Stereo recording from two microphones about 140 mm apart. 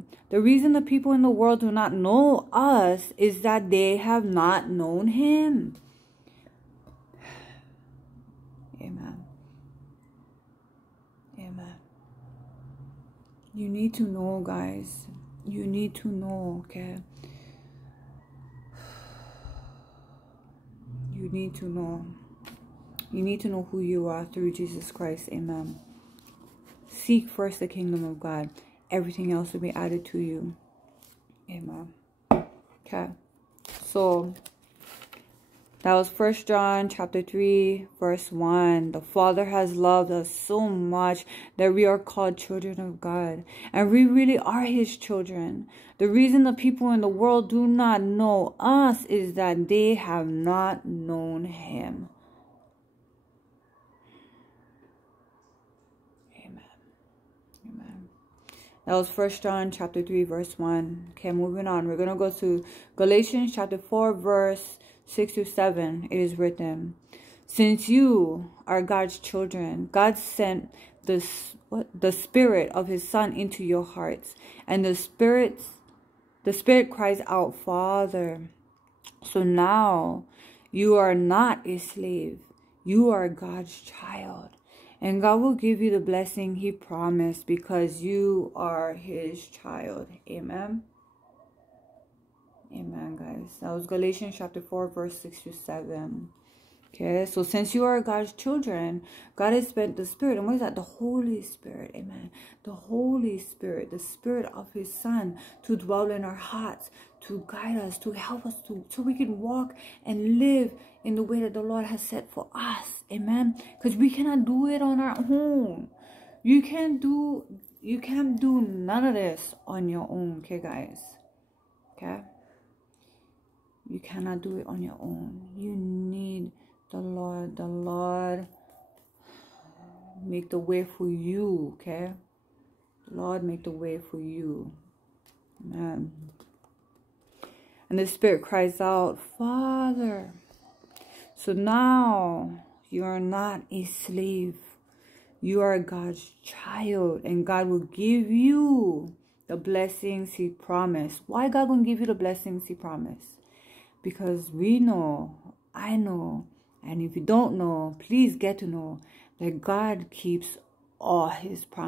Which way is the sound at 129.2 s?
15° left (ahead or behind).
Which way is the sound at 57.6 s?
15° left (ahead or behind).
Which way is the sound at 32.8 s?
20° left (ahead or behind).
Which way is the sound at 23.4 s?
20° left (ahead or behind).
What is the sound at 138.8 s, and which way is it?
Speech, 15° left (ahead or behind).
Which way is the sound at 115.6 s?
15° left (ahead or behind).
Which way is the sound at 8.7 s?
15° left (ahead or behind).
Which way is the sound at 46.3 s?
10° left (ahead or behind).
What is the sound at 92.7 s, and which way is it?
Speech, 15° left (ahead or behind).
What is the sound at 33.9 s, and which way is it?
Speech, 20° left (ahead or behind).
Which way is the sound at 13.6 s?
20° left (ahead or behind).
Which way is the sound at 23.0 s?
20° left (ahead or behind).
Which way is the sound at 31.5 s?
20° left (ahead or behind).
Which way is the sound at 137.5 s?
15° left (ahead or behind).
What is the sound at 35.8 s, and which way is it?
Speech, 15° left (ahead or behind).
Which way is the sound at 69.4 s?
15° left (ahead or behind).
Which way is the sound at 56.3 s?
15° left (ahead or behind).